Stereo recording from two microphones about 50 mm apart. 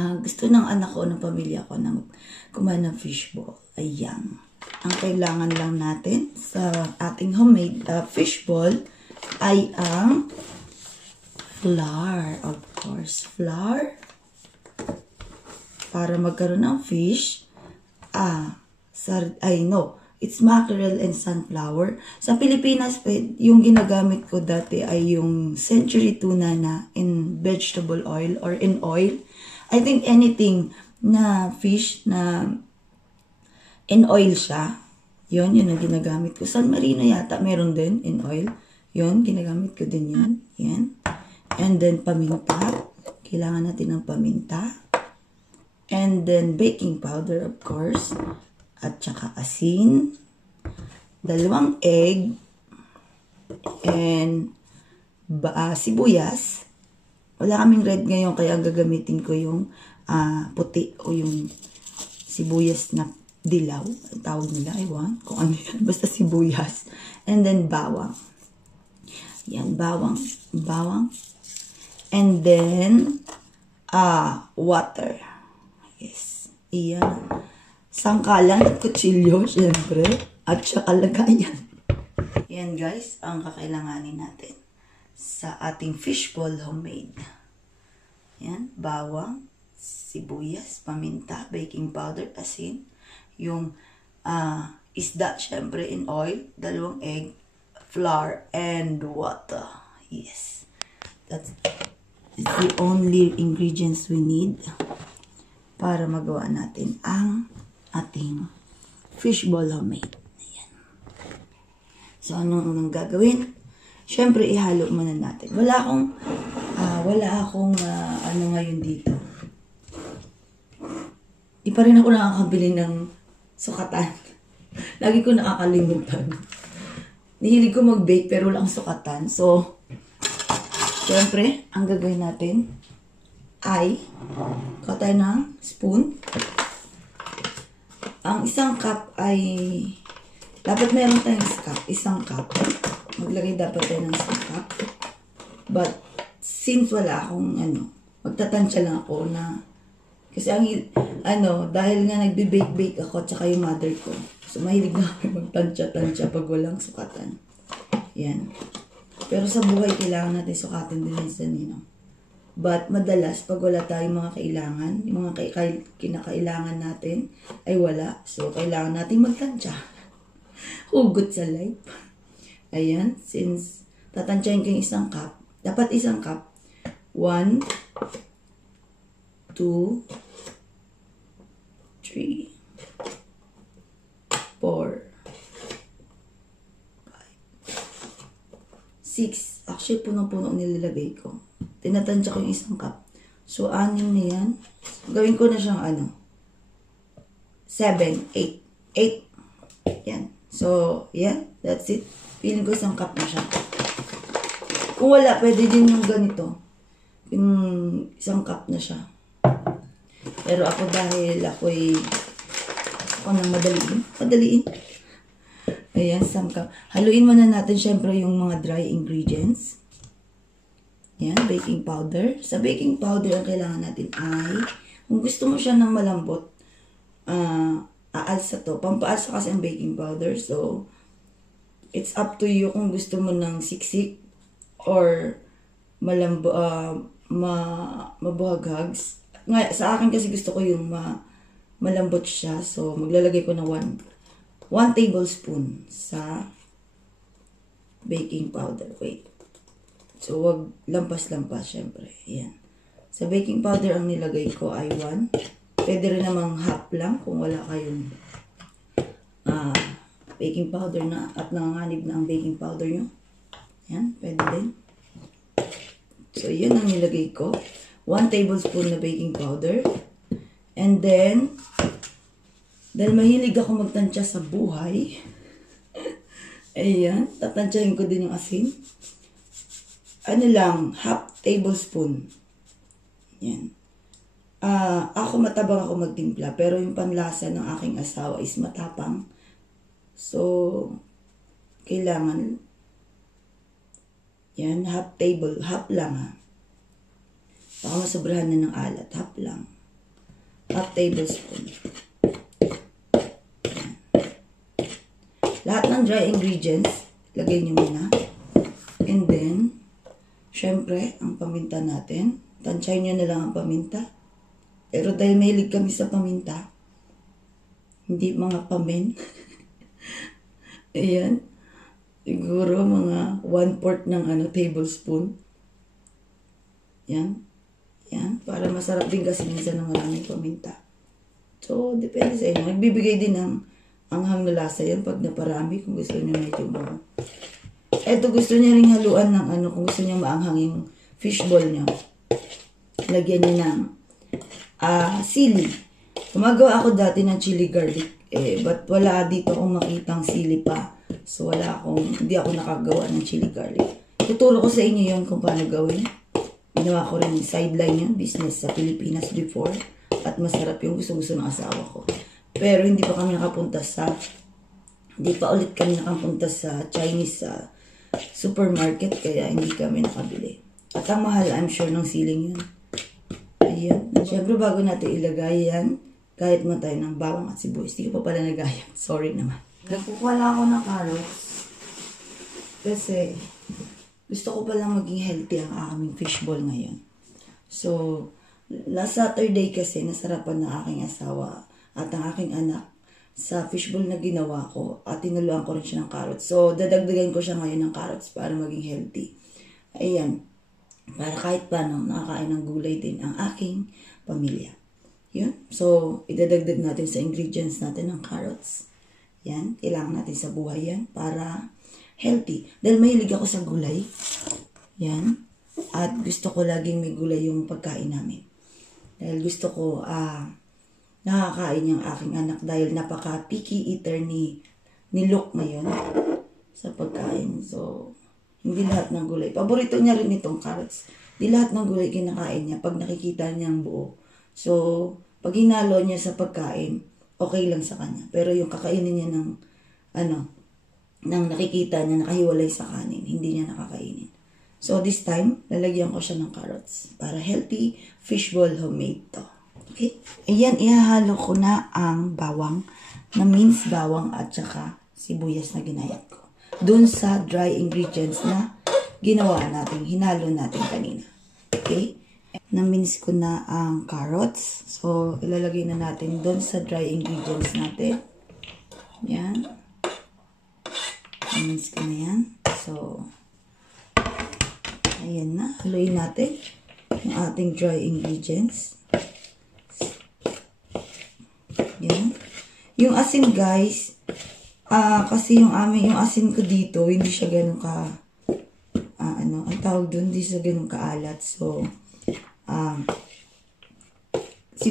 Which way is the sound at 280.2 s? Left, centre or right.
Centre.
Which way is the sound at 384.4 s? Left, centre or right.
Centre.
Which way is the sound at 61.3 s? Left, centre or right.
Right.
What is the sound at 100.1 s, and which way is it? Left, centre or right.
Speech, centre.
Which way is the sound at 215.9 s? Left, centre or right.
Left.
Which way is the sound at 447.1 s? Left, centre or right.
Left.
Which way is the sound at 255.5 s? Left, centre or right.
Left.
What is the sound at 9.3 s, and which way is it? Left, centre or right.
Speech, left.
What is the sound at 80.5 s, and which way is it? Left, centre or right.
Speech, left.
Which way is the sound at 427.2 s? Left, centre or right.
Centre.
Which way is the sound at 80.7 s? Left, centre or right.
Centre.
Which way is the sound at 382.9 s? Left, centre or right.
Centre.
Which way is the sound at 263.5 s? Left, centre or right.
Centre.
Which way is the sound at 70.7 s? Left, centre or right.
Centre.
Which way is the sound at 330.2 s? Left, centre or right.
Left.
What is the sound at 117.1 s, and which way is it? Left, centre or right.
Speech, left.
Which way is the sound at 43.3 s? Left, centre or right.
Centre.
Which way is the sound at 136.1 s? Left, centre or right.
Left.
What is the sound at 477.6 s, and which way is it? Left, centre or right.
Speech, centre.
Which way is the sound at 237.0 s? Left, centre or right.
Centre.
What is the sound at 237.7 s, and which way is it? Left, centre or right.
Speech, centre.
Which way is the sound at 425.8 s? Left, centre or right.
Right.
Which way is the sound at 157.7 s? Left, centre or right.
Centre.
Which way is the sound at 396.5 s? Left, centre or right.
Centre.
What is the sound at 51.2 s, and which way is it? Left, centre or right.
A man's voice, centre.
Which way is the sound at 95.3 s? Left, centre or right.
Centre.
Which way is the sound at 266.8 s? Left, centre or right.
Centre.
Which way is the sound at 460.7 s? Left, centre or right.
Centre.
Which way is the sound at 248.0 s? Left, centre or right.
Centre.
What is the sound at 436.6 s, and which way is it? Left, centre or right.
Speech, left.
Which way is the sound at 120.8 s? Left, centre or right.
Right.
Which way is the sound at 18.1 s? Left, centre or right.
Centre.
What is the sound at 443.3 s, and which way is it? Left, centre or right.
Speech, centre.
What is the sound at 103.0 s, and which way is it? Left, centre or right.
Speech, left.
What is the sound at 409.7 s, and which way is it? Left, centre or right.
A woman's voice, left.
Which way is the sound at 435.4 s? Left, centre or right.
Left.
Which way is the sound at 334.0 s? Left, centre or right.
Centre.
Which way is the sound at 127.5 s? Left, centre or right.
Centre.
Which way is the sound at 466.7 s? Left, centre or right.
Centre.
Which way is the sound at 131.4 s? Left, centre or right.
Left.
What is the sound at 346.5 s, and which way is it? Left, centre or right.
A man's voice, centre.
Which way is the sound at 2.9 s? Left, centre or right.
Centre.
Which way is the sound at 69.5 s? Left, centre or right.
Left.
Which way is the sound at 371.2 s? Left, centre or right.
Centre.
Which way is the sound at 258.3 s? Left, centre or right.
Left.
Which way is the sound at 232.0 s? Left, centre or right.
Centre.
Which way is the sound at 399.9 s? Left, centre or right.
Left.